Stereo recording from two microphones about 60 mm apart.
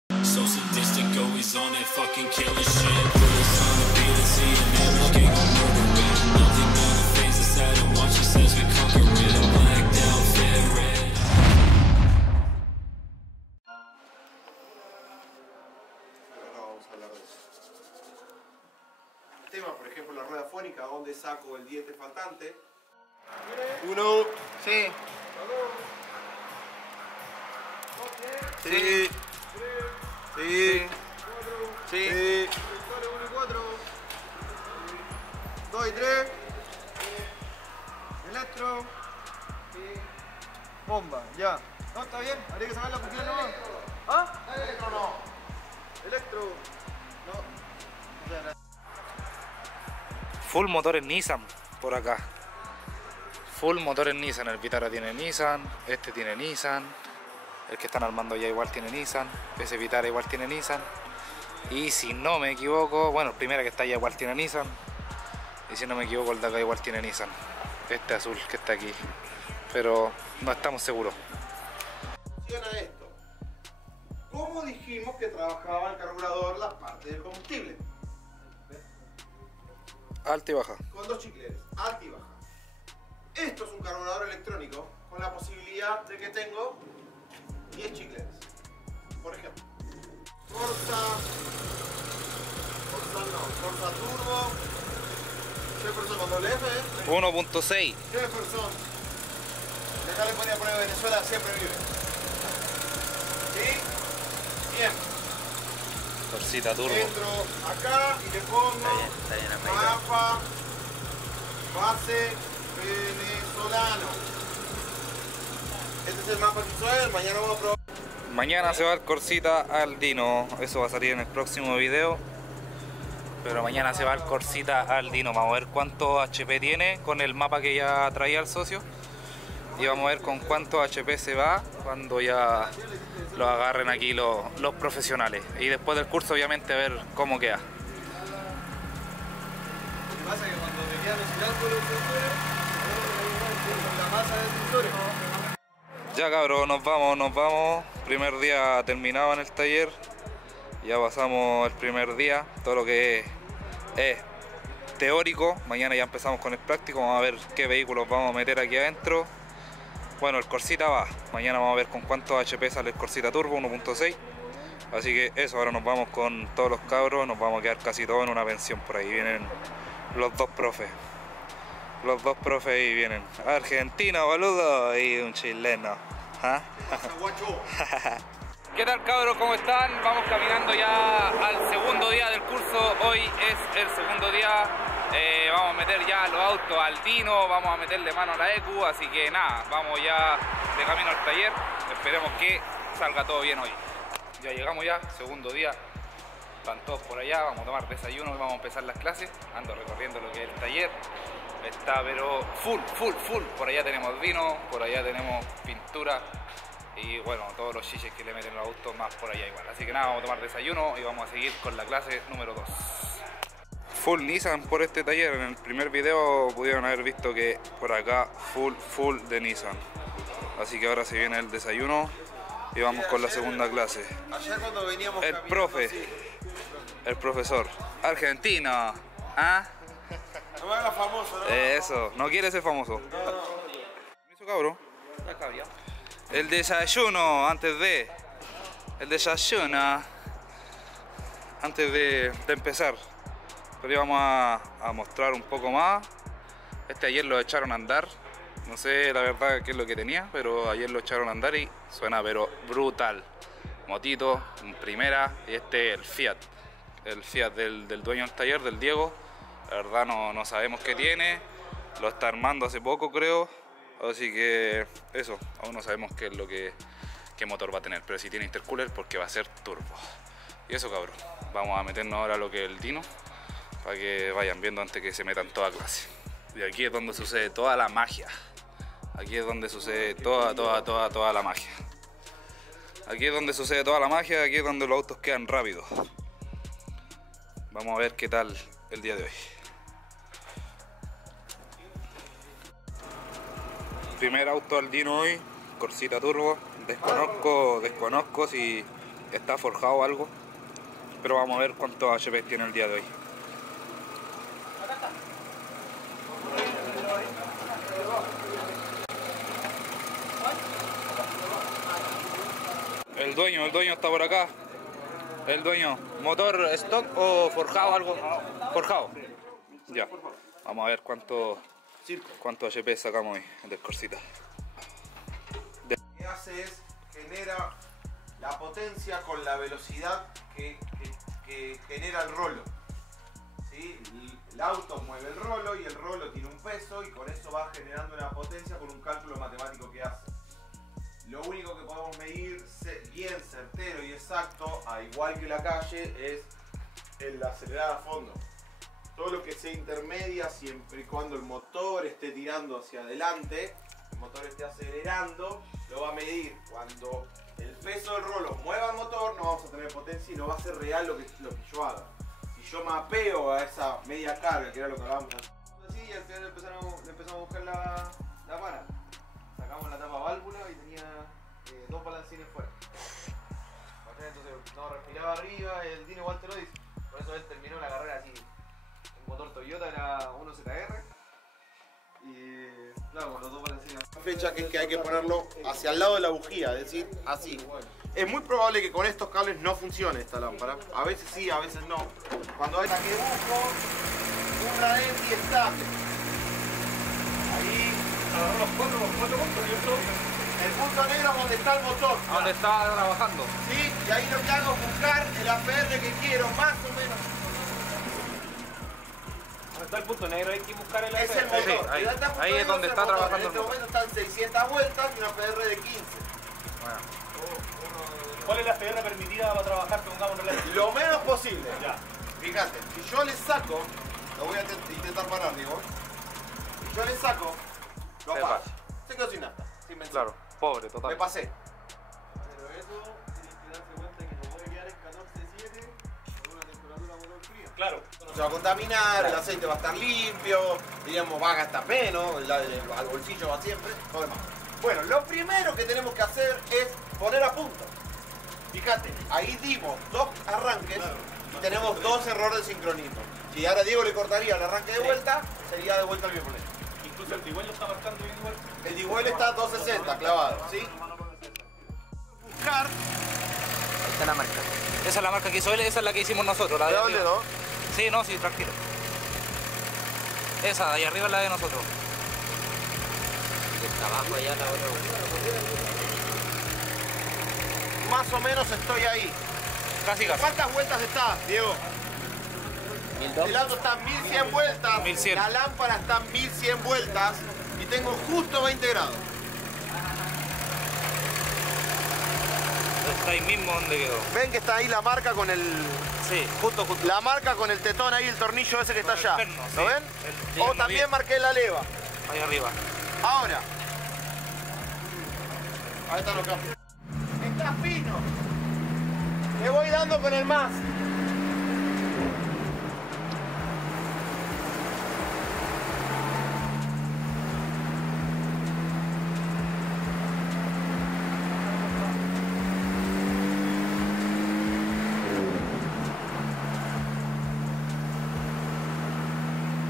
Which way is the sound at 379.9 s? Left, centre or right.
Centre.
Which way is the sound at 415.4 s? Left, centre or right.
Right.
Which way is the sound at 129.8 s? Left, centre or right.
Centre.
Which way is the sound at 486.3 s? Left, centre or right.
Centre.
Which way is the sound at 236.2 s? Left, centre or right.
Centre.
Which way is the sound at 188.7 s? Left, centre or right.
Centre.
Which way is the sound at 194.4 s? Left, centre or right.
Centre.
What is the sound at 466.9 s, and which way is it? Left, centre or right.
Speech, left.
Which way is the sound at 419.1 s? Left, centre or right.
Right.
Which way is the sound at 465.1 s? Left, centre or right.
Centre.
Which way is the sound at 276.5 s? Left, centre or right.
Centre.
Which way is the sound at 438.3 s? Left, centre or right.
Centre.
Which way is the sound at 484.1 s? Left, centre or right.
Centre.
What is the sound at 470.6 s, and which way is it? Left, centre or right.
Speech, centre.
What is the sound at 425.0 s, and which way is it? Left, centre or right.
Music, centre.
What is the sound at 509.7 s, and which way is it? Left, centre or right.
A man's voice, centre.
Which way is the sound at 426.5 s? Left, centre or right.
Right.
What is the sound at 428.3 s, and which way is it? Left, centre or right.
Music, right.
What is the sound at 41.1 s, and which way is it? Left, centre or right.
Music, centre.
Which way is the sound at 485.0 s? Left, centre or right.
Centre.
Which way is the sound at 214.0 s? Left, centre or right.
Centre.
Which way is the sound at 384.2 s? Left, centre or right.
Centre.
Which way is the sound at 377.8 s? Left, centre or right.
Centre.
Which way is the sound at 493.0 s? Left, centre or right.
Centre.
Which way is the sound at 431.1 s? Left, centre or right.
Centre.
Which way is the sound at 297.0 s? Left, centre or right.
Left.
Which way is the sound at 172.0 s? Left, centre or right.
Centre.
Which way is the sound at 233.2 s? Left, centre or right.
Centre.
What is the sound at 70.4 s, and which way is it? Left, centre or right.
Music, centre.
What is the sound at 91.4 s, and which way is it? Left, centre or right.
Engine, centre.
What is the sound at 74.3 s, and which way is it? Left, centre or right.
Speech, centre.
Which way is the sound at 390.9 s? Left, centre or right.
Centre.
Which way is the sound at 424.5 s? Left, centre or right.
Centre.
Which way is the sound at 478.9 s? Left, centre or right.
Centre.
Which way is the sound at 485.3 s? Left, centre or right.
Right.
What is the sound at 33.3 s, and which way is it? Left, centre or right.
Music, left.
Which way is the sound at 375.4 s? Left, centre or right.
Centre.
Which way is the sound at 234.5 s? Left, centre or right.
Centre.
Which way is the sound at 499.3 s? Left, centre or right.
Centre.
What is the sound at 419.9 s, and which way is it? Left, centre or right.
Vehicle, right.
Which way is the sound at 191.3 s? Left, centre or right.
Centre.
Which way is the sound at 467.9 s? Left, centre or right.
Centre.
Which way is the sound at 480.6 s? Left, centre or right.
Centre.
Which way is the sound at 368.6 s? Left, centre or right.
Centre.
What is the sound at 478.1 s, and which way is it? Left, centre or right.
Speech, centre.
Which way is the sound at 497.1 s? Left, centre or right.
Centre.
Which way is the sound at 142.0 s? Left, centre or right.
Centre.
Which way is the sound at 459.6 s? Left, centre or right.
Centre.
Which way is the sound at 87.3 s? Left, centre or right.
Centre.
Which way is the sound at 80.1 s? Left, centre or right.
Centre.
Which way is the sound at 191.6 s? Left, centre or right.
Centre.